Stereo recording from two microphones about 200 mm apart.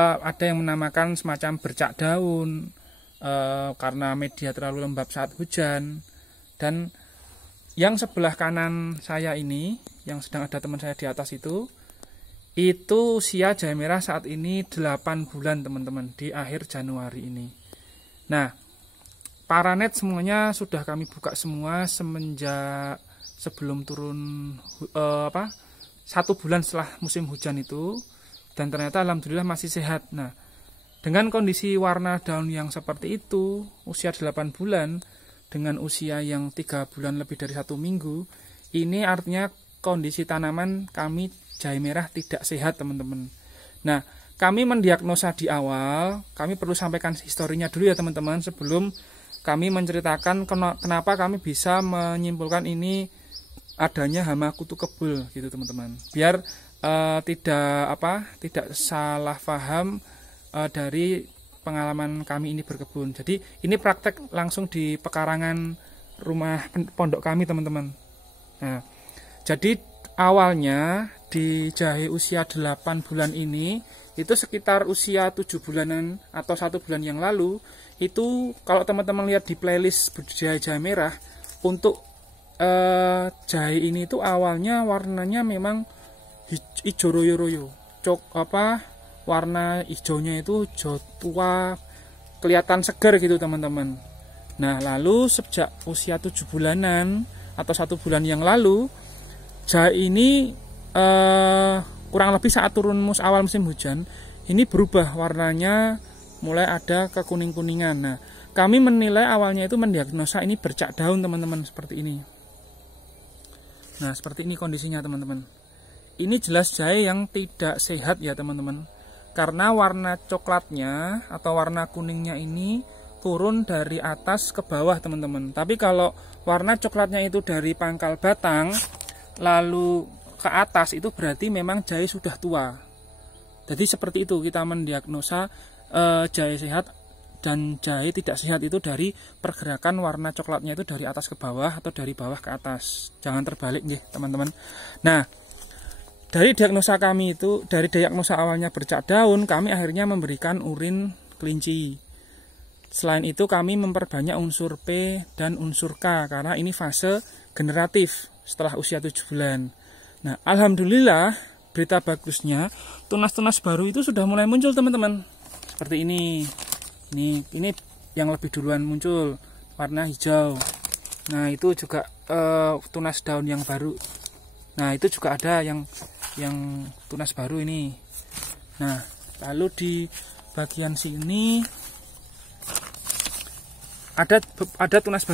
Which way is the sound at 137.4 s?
25° left (ahead or behind).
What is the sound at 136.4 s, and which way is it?
Speech, 10° left (ahead or behind).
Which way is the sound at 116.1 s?
25° left (ahead or behind).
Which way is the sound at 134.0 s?
15° left (ahead or behind).